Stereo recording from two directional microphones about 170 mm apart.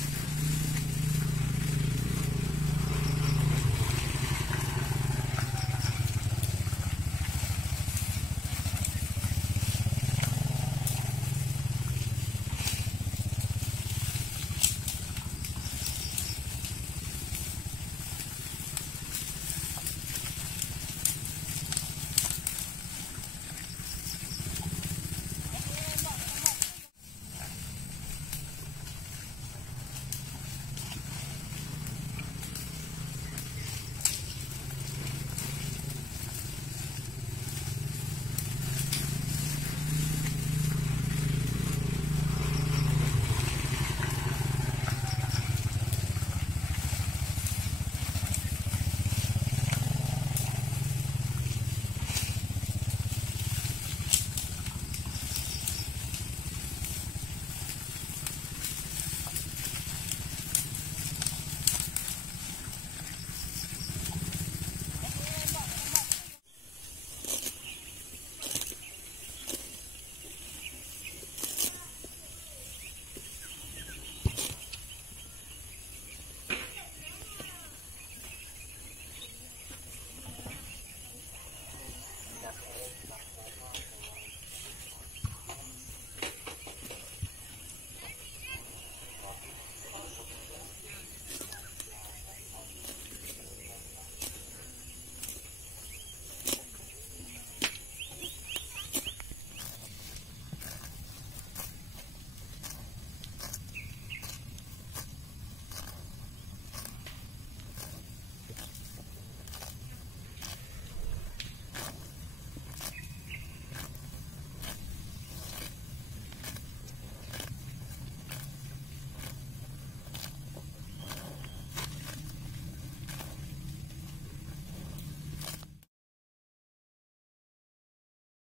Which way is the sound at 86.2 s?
35° right (ahead or behind).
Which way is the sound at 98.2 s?
Centre (ahead or behind).